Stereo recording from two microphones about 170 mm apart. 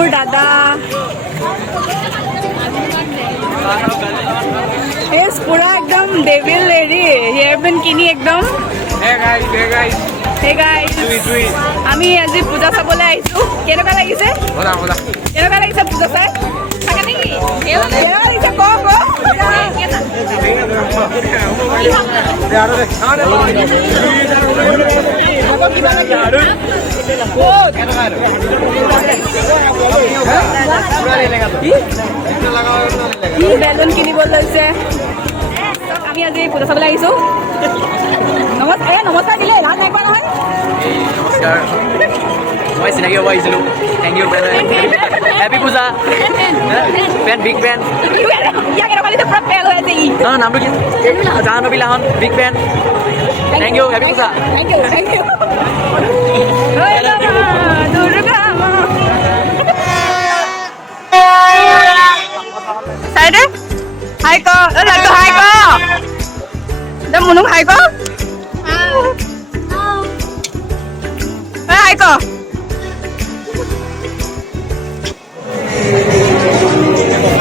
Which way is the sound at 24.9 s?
45° right (ahead or behind).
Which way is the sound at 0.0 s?
15° right (ahead or behind).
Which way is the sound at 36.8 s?
10° right (ahead or behind).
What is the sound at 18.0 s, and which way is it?
Music, 20° right (ahead or behind).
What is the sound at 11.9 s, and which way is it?
Speech, 5° right (ahead or behind).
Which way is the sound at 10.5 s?
10° right (ahead or behind).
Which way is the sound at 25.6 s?
20° right (ahead or behind).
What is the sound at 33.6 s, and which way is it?
Speech, 15° right (ahead or behind).